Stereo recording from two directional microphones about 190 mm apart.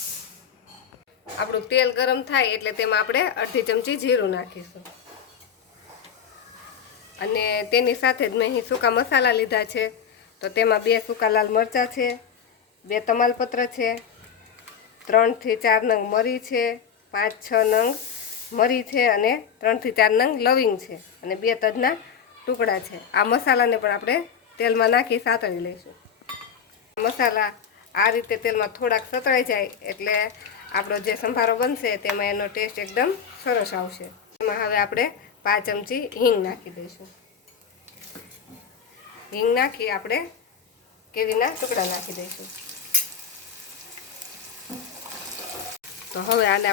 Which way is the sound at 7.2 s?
60° left (ahead or behind).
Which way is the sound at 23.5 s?
55° left (ahead or behind).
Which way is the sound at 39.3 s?
50° left (ahead or behind).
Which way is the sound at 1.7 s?
60° left (ahead or behind).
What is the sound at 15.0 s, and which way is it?
A woman's voice, 45° left (ahead or behind).